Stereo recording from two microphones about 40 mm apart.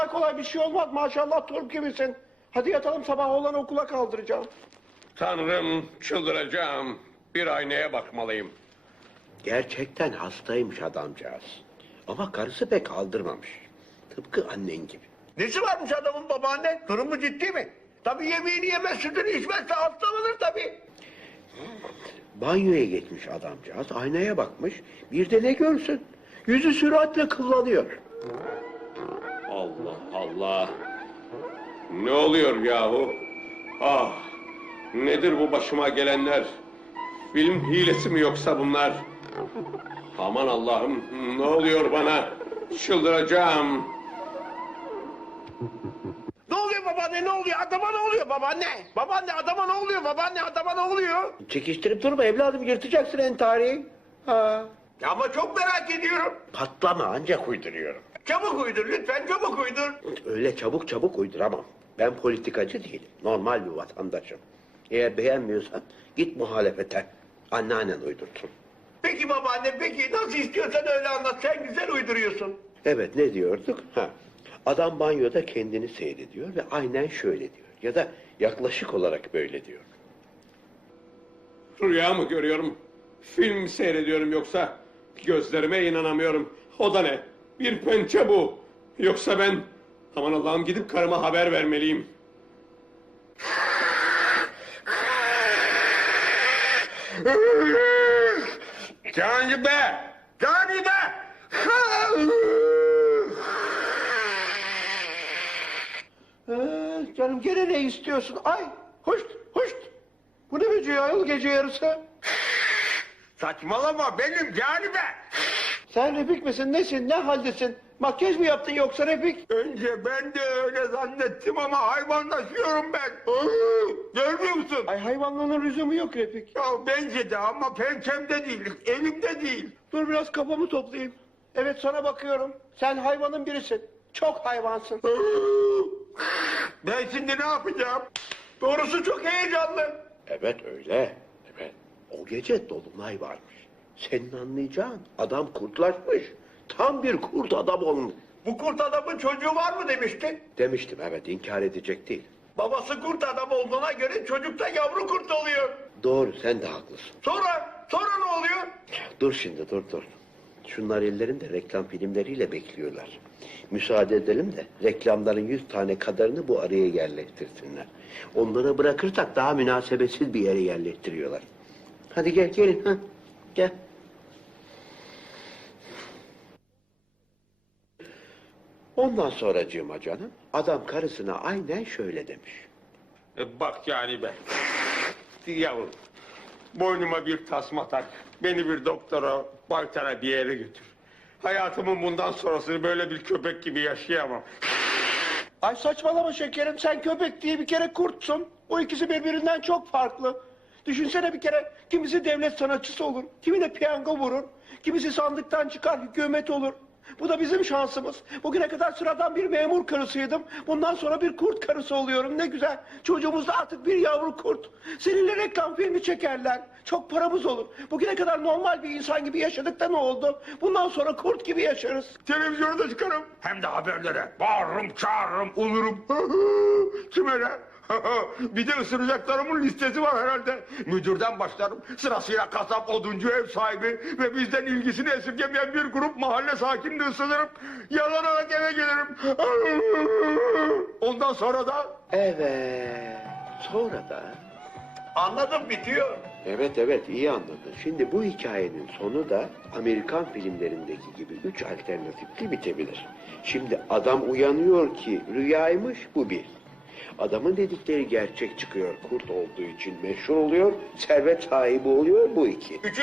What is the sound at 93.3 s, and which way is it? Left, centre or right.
Wheeze, left.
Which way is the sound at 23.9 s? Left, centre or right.
Left.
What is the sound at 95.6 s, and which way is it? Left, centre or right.
Wheeze, left.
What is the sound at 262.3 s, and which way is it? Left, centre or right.
Speech, left.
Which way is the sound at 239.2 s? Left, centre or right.
Left.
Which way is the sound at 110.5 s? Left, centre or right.
Left.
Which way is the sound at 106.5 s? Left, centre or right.
Left.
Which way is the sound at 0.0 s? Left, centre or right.
Left.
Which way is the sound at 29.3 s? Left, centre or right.
Left.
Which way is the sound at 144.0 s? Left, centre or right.
Left.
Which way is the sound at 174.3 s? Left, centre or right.
Left.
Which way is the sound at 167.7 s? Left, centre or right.
Centre.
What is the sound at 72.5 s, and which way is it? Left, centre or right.
A man's voice, left.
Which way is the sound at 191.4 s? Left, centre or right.
Left.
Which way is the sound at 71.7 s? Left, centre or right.
Left.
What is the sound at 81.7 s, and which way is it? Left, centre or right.
A man's voice, left.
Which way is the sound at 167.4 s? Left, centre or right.
Left.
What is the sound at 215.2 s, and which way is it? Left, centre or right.
A man's voice, left.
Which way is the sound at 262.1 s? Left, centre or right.
Centre.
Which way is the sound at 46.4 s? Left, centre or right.
Left.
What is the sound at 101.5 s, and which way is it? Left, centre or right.
Groan, left.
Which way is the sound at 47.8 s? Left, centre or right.
Left.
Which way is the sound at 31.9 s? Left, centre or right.
Left.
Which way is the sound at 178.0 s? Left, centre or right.
Left.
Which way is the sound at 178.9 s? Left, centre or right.
Left.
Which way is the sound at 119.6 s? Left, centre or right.
Left.